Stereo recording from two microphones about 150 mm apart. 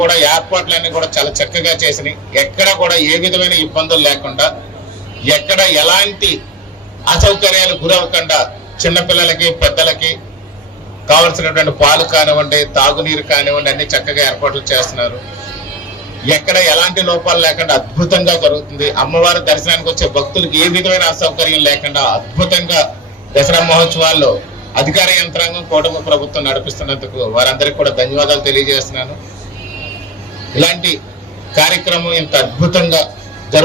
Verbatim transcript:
కూడా ఏర్పాట్లన్నీ కూడా చాలా చక్కగా చేసినాయి. ఎక్కడ కూడా ఏ విధమైన ఇబ్బందులు లేకుండా, ఎక్కడ ఎలాంటి అసౌకర్యాలు గురవకుండా చిన్నపిల్లలకి పెద్దలకి కావలసినటువంటి పాలు కానివ్వండి, తాగునీరు కానివ్వండి, అన్ని చక్కగా ఏర్పాట్లు చేస్తున్నారు. ఎక్కడ ఎలాంటి లోపాలు లేకుండా అద్భుతంగా జరుగుతుంది. అమ్మవారి దర్శనానికి వచ్చే భక్తులకు ఏ విధమైన అసౌకర్యం లేకుండా అద్భుతంగా దసరా మహోత్సవాల్లో అధికార యంత్రాంగం కూటమి ప్రభుత్వం నడిపిస్తున్నందుకు వారందరికీ కూడా ధన్యవాదాలు తెలియజేస్తున్నాను. ఇలాంటి కార్యక్రమం ఇంత అద్భుతంగా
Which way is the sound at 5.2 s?
65° left (ahead or behind).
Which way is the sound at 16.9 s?
65° left (ahead or behind).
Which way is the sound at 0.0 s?
65° left (ahead or behind).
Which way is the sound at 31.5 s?
65° left (ahead or behind).